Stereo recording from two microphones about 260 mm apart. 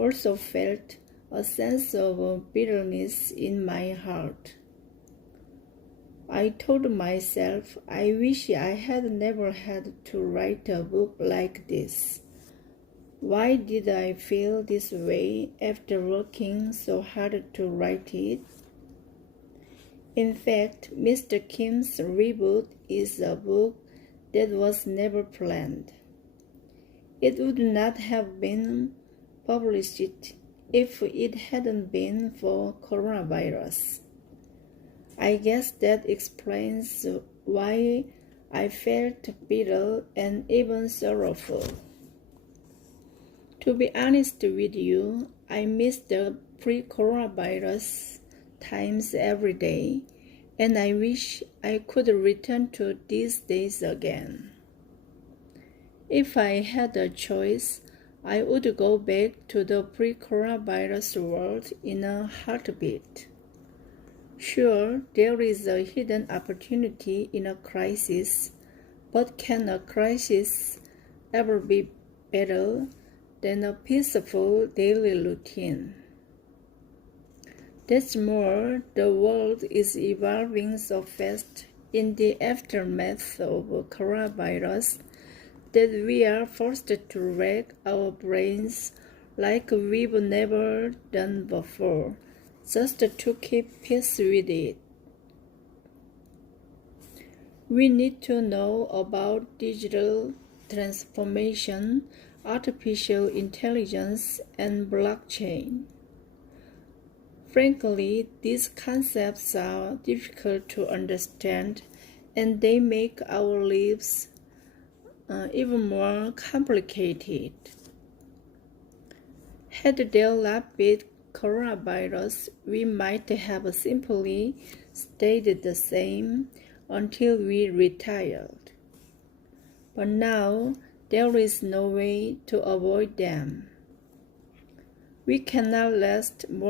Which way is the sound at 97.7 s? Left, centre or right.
Left.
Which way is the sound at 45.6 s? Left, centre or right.
Left.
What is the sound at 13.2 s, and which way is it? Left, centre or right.
Speech, left.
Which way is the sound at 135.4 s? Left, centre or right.
Left.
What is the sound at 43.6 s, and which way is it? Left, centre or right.
Speech, left.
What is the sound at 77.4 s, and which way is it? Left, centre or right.
Speech, left.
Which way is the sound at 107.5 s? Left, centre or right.
Left.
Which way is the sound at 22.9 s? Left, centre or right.
Left.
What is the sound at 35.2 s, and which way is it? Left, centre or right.
Speech, left.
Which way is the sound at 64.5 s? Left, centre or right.
Left.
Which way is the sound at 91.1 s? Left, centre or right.
Left.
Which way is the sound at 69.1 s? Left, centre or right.
Left.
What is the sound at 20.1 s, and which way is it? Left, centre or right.
Speech, left.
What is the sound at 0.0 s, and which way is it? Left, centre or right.
Speech, left.